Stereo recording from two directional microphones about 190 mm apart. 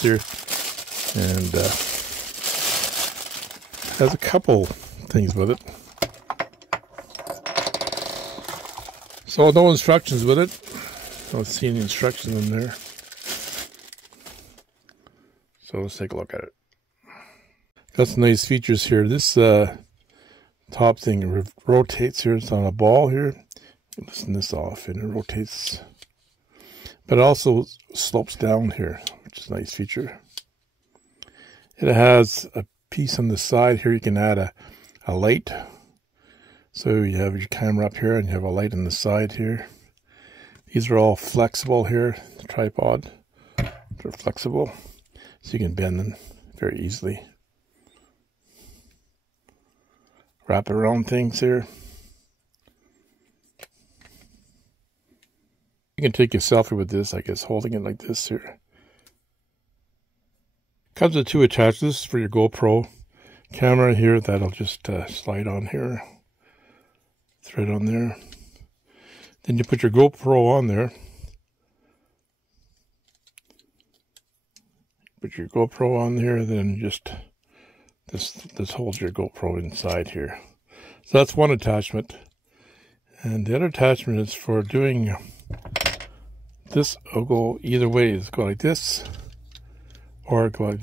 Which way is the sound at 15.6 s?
5° right (ahead or behind).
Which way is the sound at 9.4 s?
25° right (ahead or behind).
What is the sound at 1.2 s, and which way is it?
Speech, 45° right (ahead or behind).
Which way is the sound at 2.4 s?
Centre (ahead or behind).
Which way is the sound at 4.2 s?
35° right (ahead or behind).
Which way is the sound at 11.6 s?
30° right (ahead or behind).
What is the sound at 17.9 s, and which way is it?
Speech, 25° right (ahead or behind).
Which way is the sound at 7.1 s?
10° right (ahead or behind).